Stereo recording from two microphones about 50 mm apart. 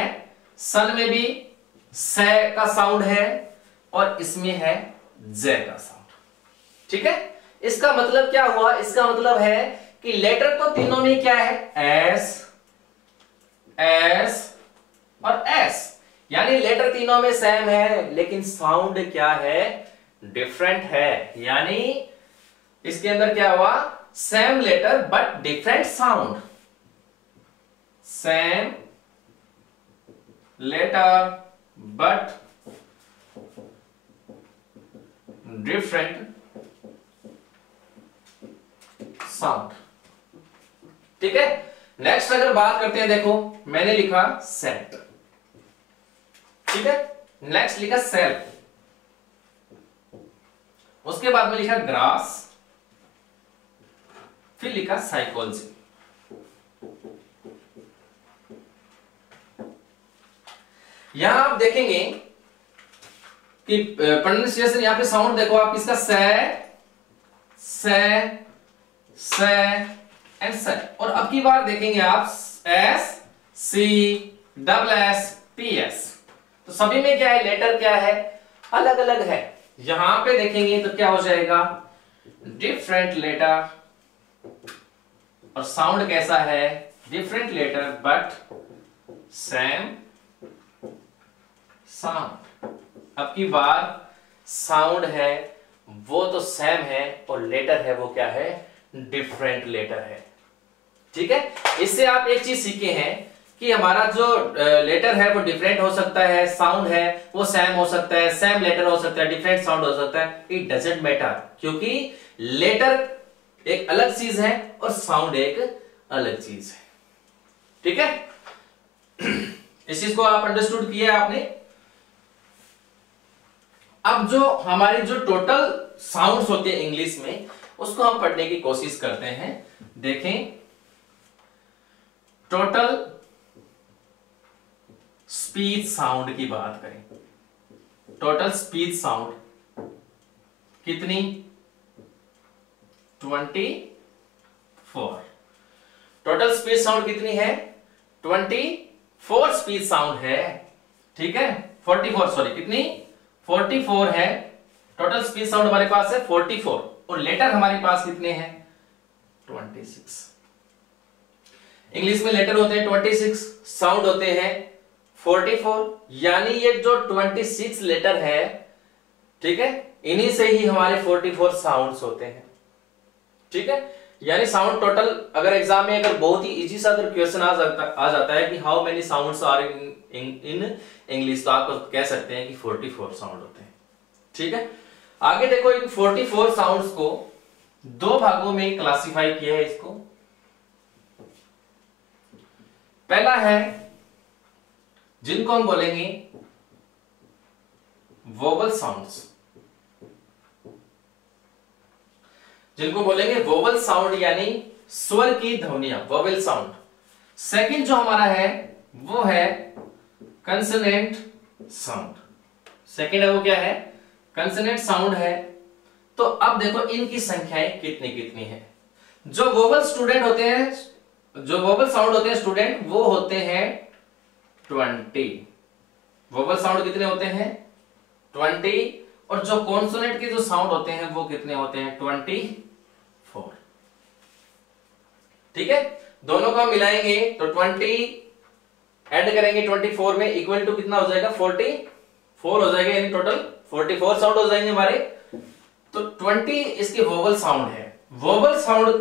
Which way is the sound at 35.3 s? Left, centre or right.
Centre.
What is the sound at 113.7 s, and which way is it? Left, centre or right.
A man's voice, centre.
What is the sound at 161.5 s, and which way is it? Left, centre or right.
Speech, centre.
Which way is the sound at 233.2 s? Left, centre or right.
Centre.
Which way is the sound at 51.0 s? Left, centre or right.
Centre.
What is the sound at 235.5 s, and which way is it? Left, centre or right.
Speech, centre.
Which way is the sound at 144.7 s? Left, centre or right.
Centre.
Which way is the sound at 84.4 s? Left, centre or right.
Centre.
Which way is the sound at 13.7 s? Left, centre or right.
Centre.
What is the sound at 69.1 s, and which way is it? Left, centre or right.
Speech, centre.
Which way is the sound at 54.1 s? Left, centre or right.
Centre.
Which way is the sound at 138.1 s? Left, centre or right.
Centre.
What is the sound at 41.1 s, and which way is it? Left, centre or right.
Speech, centre.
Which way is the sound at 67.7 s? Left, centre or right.
Centre.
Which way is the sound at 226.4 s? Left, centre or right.
Centre.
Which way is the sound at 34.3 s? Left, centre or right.
Left.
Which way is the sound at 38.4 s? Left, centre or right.
Centre.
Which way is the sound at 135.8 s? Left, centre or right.
Centre.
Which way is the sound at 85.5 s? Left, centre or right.
Centre.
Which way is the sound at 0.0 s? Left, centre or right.
Centre.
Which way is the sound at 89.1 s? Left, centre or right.
Centre.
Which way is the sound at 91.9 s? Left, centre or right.
Centre.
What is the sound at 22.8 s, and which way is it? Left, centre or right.
Speech, centre.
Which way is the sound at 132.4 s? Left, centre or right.
Centre.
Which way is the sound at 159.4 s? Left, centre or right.
Centre.